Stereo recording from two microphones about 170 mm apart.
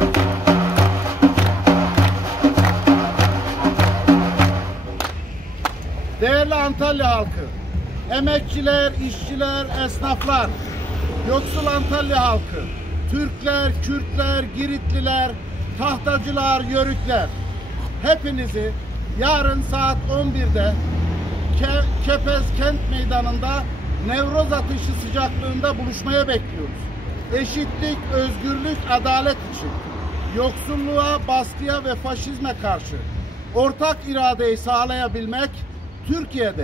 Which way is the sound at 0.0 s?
15° right (ahead or behind).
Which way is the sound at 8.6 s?
5° right (ahead or behind).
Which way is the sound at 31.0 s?
10° right (ahead or behind).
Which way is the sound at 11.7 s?
5° right (ahead or behind).